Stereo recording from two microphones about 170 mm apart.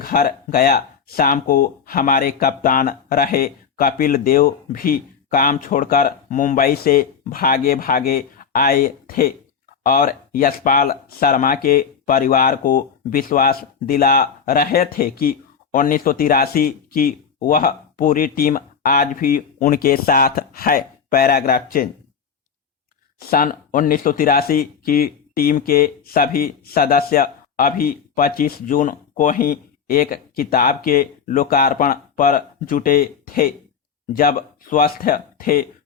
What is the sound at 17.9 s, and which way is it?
Speech, 55° left (ahead or behind).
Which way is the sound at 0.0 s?
60° left (ahead or behind).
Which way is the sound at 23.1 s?
60° left (ahead or behind).